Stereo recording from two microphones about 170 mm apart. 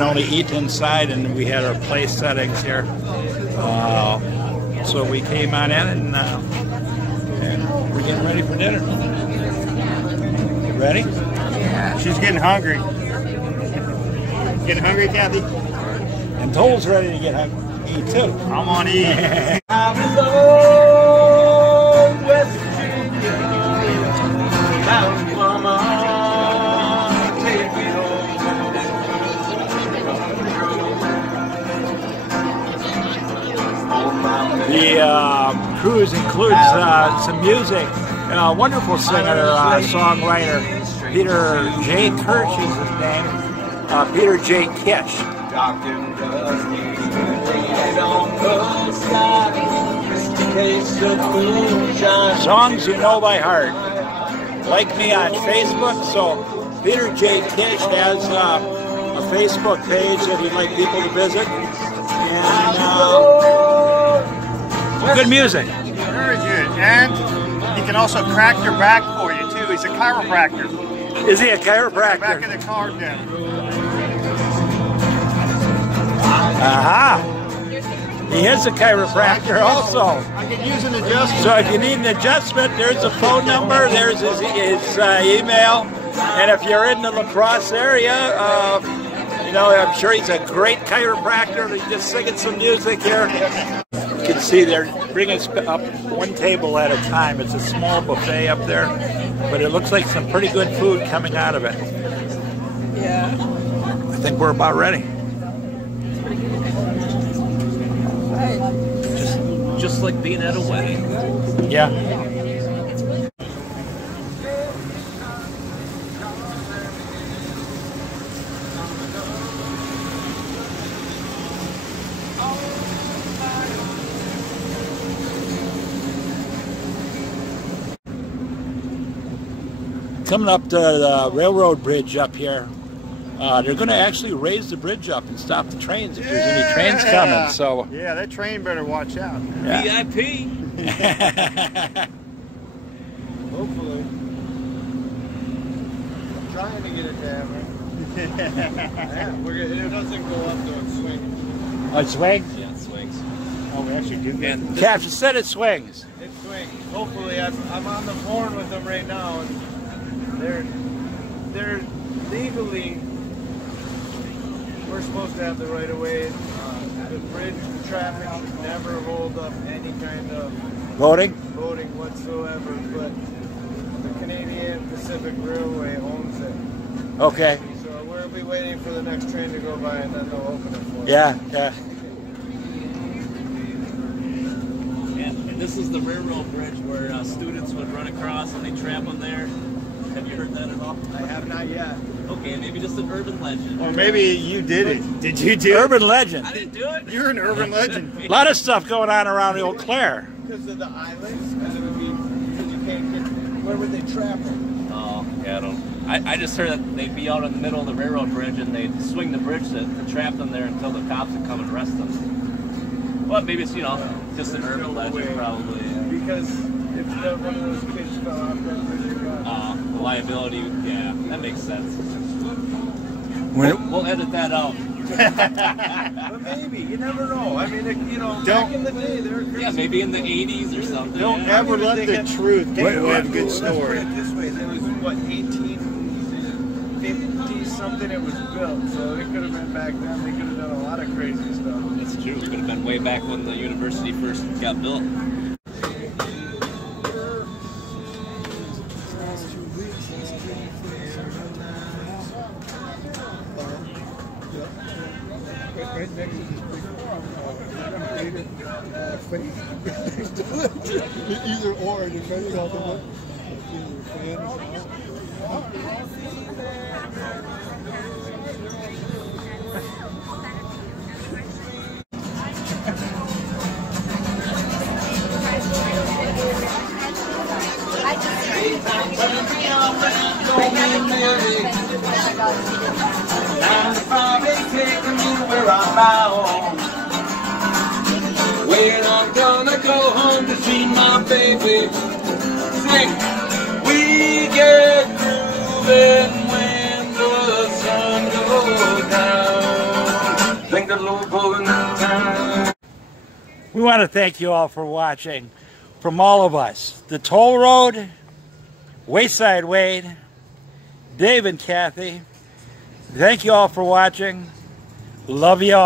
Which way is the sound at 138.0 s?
10° left (ahead or behind).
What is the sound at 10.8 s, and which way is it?
Speech, 50° left (ahead or behind).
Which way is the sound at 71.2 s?
10° left (ahead or behind).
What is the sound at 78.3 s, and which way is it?
Speech, 15° left (ahead or behind).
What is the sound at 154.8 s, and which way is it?
Speech, 20° right (ahead or behind).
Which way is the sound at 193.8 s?
65° left (ahead or behind).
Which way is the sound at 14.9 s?
60° left (ahead or behind).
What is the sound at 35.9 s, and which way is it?
Speech, 10° left (ahead or behind).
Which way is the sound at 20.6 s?
Centre (ahead or behind).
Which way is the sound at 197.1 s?
60° right (ahead or behind).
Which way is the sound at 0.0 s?
Centre (ahead or behind).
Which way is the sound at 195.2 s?
50° right (ahead or behind).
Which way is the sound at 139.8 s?
60° left (ahead or behind).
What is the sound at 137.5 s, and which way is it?
Speech, 5° right (ahead or behind).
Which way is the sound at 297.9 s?
Centre (ahead or behind).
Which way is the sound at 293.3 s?
Centre (ahead or behind).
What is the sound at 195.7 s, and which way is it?
Speech, 20° right (ahead or behind).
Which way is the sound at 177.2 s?
20° left (ahead or behind).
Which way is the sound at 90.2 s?
10° left (ahead or behind).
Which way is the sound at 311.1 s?
10° left (ahead or behind).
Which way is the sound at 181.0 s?
20° left (ahead or behind).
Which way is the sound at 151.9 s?
25° left (ahead or behind).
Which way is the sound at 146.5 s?
25° left (ahead or behind).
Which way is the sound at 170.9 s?
20° left (ahead or behind).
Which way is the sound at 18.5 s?
Centre (ahead or behind).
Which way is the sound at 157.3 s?
10° right (ahead or behind).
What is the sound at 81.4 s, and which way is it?
Speech, 10° left (ahead or behind).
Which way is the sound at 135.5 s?
30° left (ahead or behind).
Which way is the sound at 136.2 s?
65° left (ahead or behind).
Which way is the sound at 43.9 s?
15° left (ahead or behind).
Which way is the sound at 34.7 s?
10° left (ahead or behind).